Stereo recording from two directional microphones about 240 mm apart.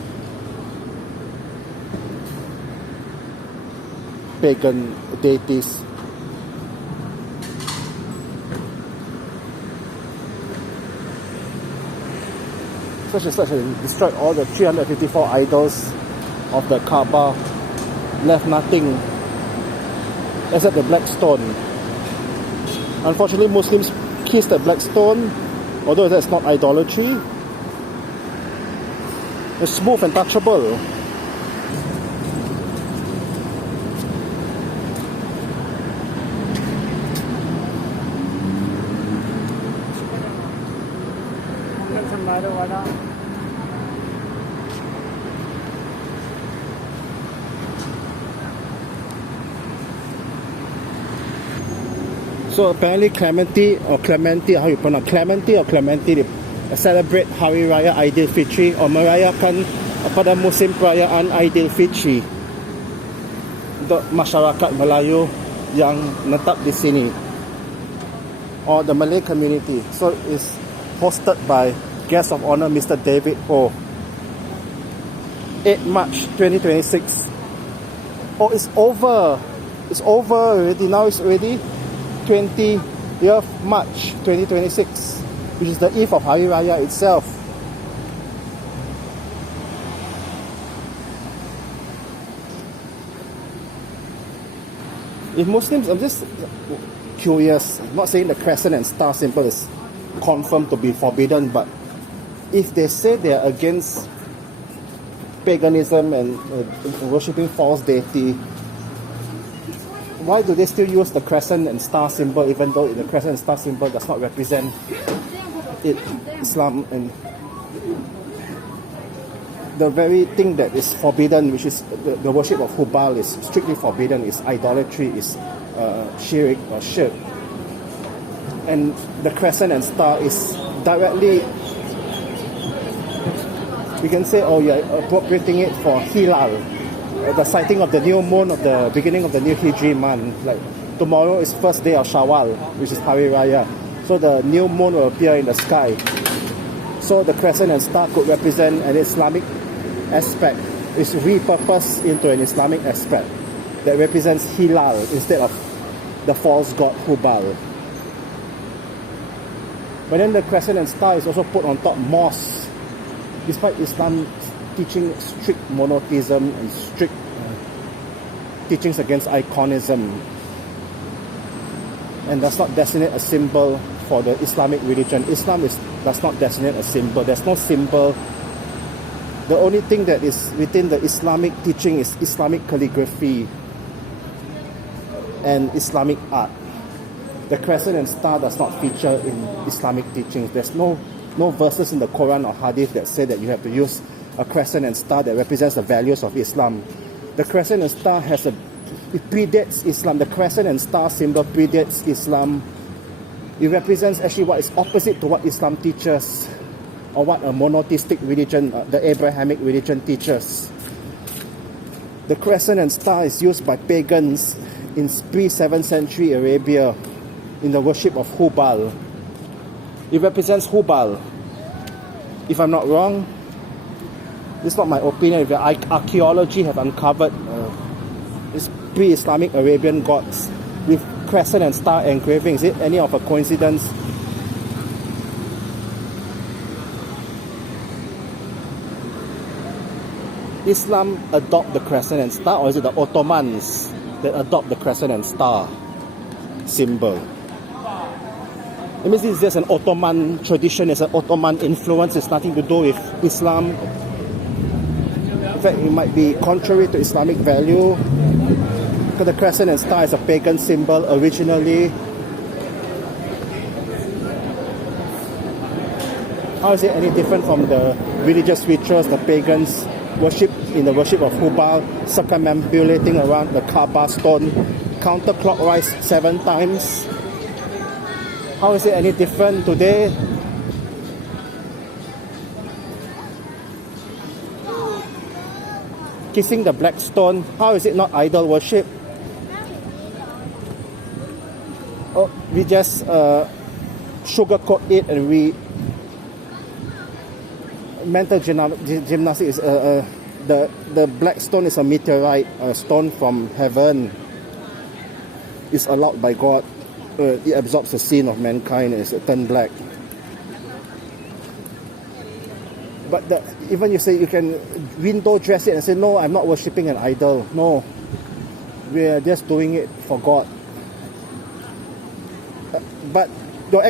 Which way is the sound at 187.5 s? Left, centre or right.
Right.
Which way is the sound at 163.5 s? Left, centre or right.
Right.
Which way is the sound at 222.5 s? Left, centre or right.
Centre.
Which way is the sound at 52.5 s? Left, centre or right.
Right.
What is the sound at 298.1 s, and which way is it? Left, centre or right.
Speech, right.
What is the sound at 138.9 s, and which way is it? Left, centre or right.
Speech, right.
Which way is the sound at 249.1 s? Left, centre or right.
Right.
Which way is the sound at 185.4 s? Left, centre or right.
Right.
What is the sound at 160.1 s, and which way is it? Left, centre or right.
Speech, right.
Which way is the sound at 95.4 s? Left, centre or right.
Right.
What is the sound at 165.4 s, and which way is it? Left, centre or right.
Speech, right.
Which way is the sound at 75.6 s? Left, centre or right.
Centre.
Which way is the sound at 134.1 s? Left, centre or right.
Right.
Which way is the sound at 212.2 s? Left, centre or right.
Right.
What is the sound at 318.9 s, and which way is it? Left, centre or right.
Speech, right.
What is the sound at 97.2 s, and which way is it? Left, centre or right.
Speech, right.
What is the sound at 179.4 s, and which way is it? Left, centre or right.
Speech, right.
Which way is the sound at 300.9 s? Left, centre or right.
Right.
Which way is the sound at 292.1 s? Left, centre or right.
Right.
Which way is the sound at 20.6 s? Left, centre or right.
Right.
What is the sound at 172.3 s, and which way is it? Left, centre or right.
Speech, right.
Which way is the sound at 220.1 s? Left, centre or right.
Right.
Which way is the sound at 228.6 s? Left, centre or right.
Right.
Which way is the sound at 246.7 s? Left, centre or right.
Centre.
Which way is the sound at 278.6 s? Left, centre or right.
Right.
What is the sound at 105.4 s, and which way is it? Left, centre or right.
Speech, right.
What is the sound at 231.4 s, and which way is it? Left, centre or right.
Speech, right.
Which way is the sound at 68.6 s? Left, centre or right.
Centre.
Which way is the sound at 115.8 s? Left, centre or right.
Right.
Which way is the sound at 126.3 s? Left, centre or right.
Right.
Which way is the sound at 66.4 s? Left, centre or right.
Right.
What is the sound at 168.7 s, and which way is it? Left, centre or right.
Speech, right.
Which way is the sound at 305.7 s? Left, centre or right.
Right.